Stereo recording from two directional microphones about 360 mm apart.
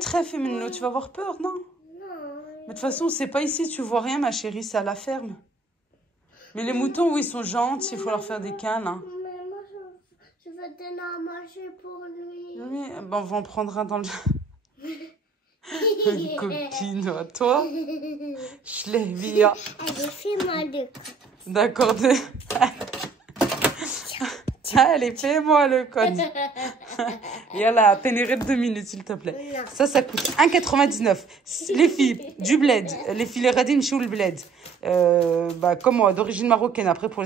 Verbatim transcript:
Très féminin, tu vas avoir peur, non? Non. Mais de toute façon, c'est pas ici, tu vois rien, ma chérie, c'est à la ferme. Mais les moutons, oui, ils sont gentils, il faut leur faire des câlins. Mais moi, je, je veux donner à manger pour lui. Oui, ben on va en prendre un dans le... Une copine, à toi. Je l'ai vu. Allez, fais-moi le code. D'accord. De... Allez, fais-moi le code. Yallah, pénérer de deux minutes, s'il te plaît. Non. Ça, ça coûte un quatre-vingt-dix-neuf. Les filles, du bled. Les filles, les radines, chou le bled. Euh, bah, comme moi, d'origine marocaine. Après, pour les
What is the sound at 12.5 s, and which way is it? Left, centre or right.
Speech, centre.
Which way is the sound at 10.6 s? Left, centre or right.
Left.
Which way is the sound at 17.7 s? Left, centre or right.
Left.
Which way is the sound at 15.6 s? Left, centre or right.
Centre.